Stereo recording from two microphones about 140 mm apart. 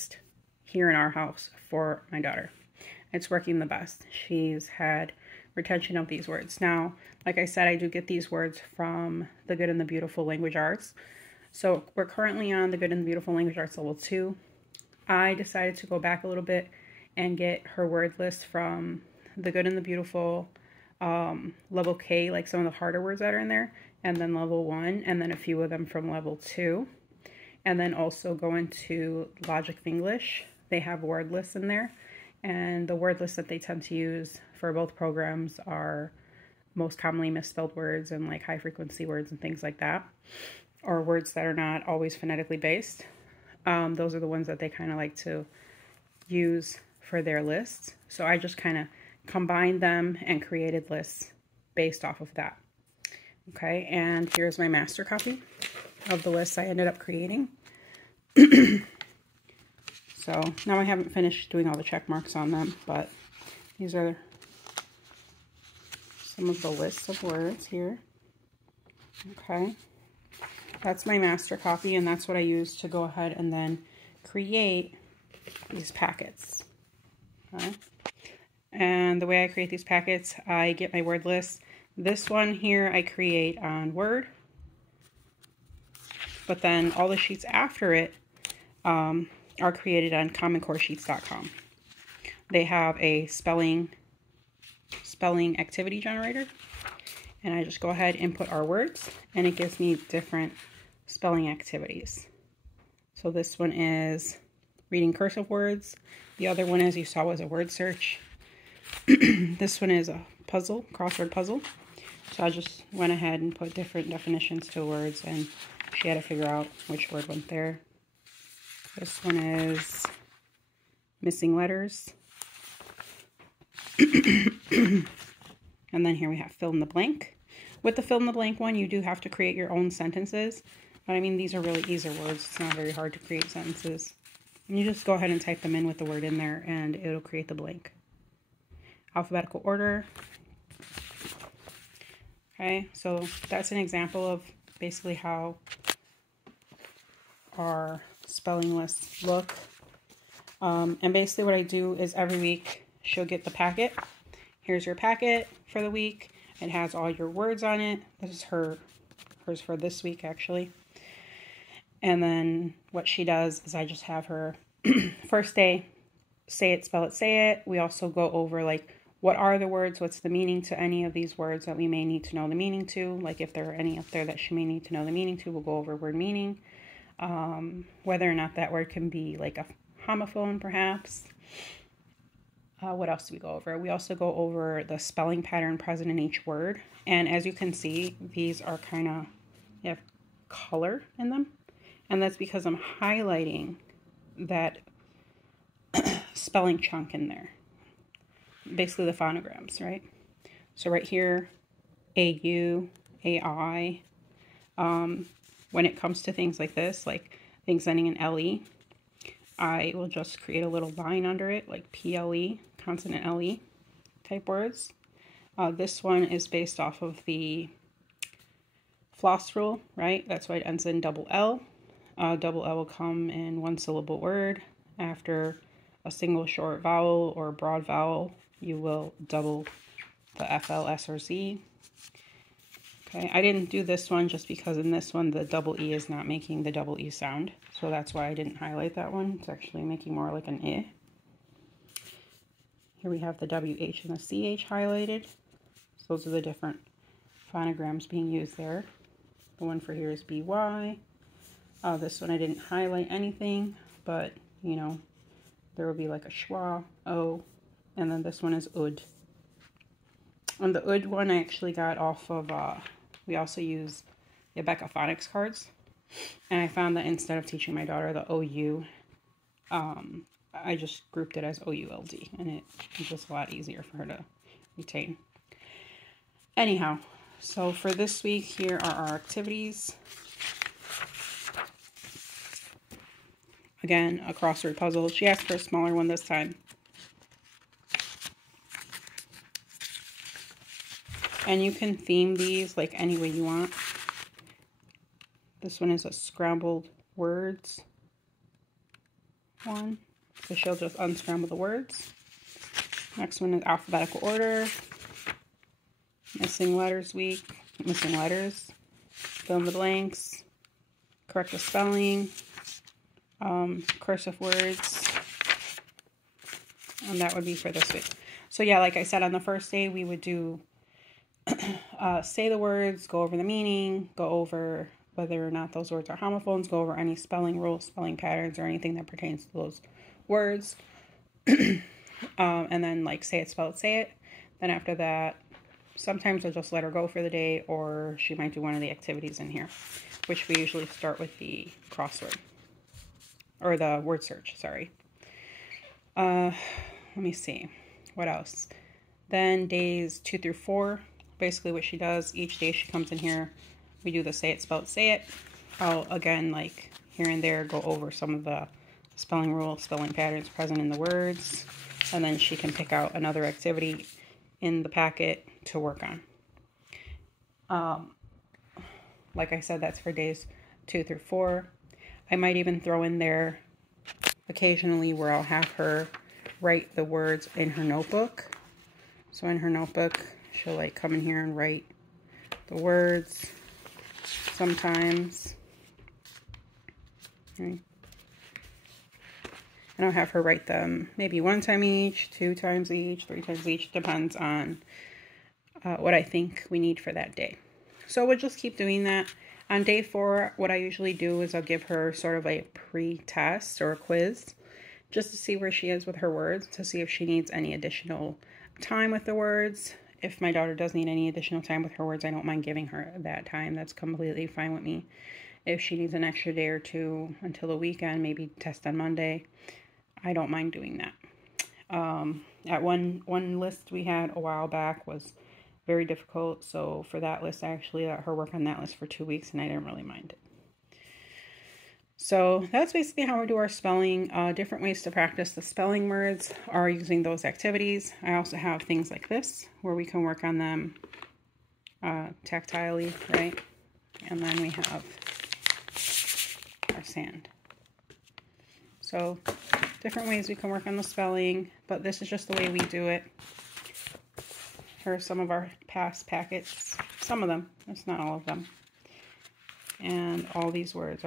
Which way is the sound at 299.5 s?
5° left (ahead or behind).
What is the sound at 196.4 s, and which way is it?
Speech, 5° left (ahead or behind).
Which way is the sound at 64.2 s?
25° left (ahead or behind).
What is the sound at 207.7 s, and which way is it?
Speech, 5° left (ahead or behind).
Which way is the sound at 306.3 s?
10° left (ahead or behind).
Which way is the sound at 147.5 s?
25° left (ahead or behind).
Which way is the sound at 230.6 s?
Centre (ahead or behind).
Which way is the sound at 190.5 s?
10° left (ahead or behind).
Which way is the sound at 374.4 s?
25° left (ahead or behind).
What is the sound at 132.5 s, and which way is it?
Speech, centre (ahead or behind).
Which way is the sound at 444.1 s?
5° right (ahead or behind).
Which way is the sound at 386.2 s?
30° left (ahead or behind).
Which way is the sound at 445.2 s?
40° right (ahead or behind).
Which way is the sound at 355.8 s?
20° left (ahead or behind).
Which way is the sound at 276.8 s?
10° left (ahead or behind).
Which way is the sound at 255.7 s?
10° left (ahead or behind).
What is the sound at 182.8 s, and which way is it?
Speech, centre (ahead or behind).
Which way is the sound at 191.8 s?
10° left (ahead or behind).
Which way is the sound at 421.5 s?
Centre (ahead or behind).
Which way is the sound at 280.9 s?
40° left (ahead or behind).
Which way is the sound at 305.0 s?
30° left (ahead or behind).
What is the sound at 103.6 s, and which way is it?
Speech, 10° left (ahead or behind).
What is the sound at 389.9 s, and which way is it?
Speech, 20° left (ahead or behind).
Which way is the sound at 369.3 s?
15° left (ahead or behind).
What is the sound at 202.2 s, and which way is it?
Speech, 5° left (ahead or behind).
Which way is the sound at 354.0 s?
10° left (ahead or behind).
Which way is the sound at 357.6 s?
5° right (ahead or behind).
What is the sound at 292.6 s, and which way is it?
Crumpling, 5° left (ahead or behind).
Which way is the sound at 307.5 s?
10° left (ahead or behind).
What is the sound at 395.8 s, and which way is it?
Speech, 5° left (ahead or behind).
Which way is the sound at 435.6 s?
15° right (ahead or behind).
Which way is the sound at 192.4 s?
10° left (ahead or behind).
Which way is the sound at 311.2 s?
10° left (ahead or behind).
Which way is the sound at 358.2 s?
10° left (ahead or behind).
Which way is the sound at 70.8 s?
20° left (ahead or behind).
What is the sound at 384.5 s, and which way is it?
Speech, 20° left (ahead or behind).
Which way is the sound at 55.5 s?
50° left (ahead or behind).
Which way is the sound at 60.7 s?
20° left (ahead or behind).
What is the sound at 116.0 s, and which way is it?
Speech, 10° left (ahead or behind).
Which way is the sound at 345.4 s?
15° left (ahead or behind).